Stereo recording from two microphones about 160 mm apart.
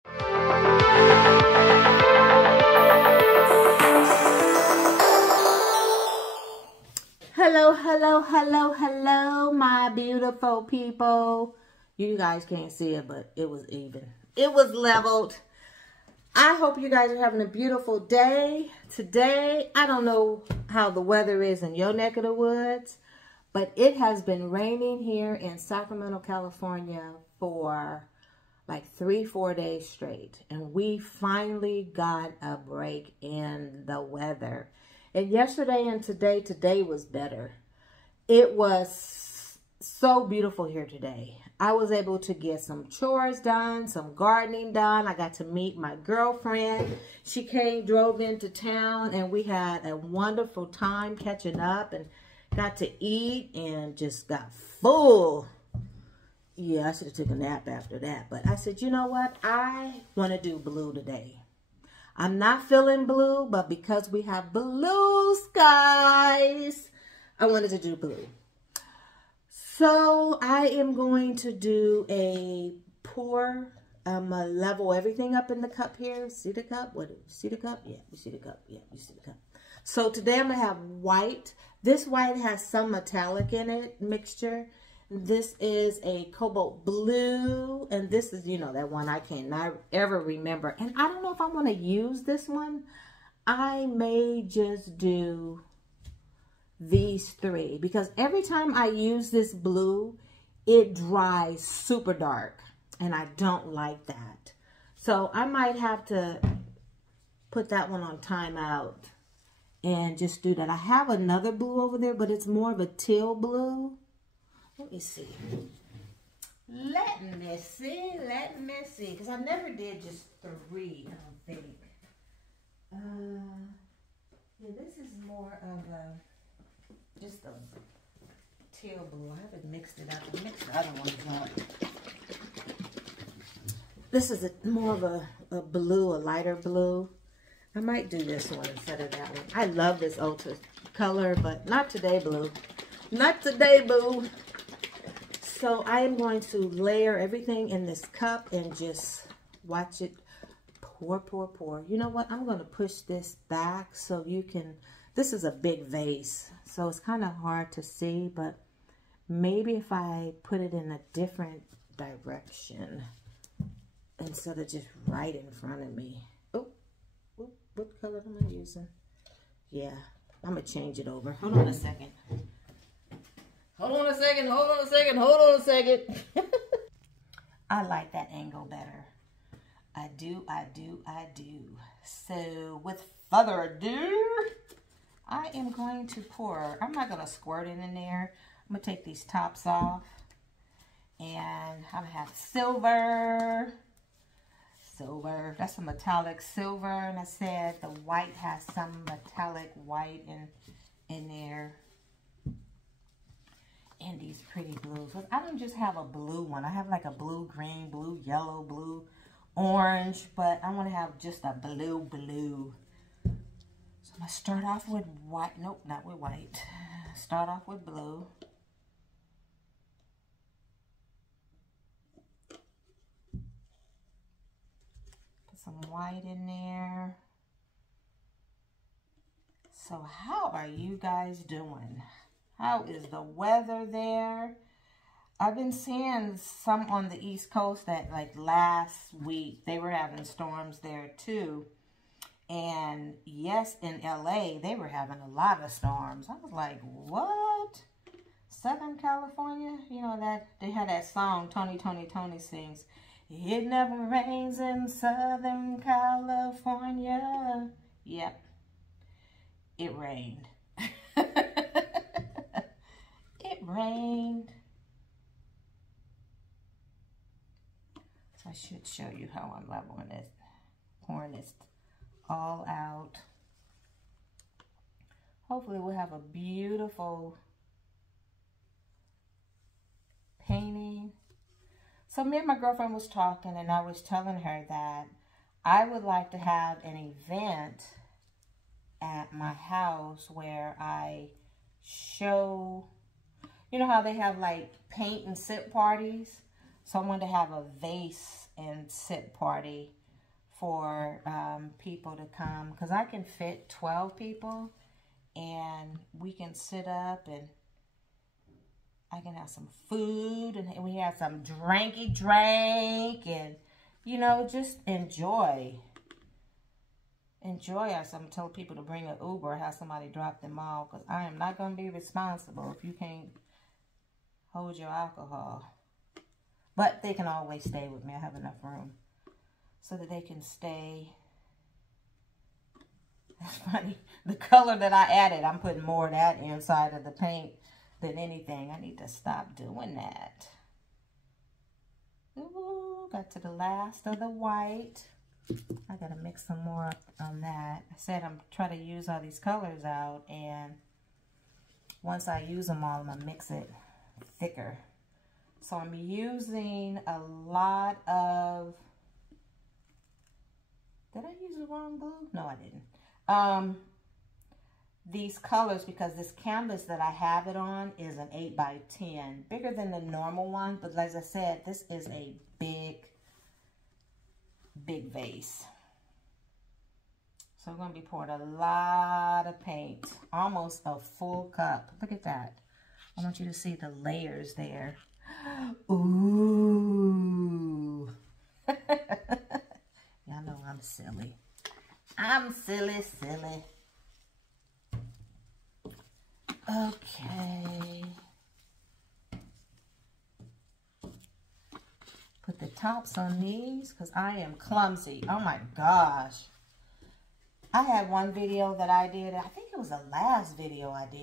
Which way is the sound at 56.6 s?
20° left (ahead or behind).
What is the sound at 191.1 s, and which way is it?
A woman's voice, 5° right (ahead or behind).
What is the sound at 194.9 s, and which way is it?
A woman's voice, centre (ahead or behind).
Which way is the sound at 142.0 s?
15° left (ahead or behind).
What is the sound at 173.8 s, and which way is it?
A man's voice, 70° left (ahead or behind).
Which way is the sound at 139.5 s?
5° left (ahead or behind).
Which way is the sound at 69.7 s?
15° left (ahead or behind).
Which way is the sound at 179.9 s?
Centre (ahead or behind).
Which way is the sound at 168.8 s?
20° left (ahead or behind).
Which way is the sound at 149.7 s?
15° left (ahead or behind).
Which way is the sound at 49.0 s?
20° left (ahead or behind).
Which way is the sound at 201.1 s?
Centre (ahead or behind).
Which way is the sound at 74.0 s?
20° left (ahead or behind).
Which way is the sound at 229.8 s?
Centre (ahead or behind).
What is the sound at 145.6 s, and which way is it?
A woman's voice, 10° left (ahead or behind).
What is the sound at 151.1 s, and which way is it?
A woman's voice, 20° left (ahead or behind).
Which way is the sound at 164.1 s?
20° left (ahead or behind).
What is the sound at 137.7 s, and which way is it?
A woman's voice, 15° left (ahead or behind).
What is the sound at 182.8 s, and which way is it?
A woman's voice, centre (ahead or behind).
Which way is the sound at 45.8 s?
5° left (ahead or behind).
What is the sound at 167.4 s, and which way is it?
A woman's voice, 15° left (ahead or behind).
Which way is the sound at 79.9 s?
15° left (ahead or behind).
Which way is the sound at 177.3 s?
10° right (ahead or behind).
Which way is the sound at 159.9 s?
15° left (ahead or behind).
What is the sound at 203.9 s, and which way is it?
Speech, 5° right (ahead or behind).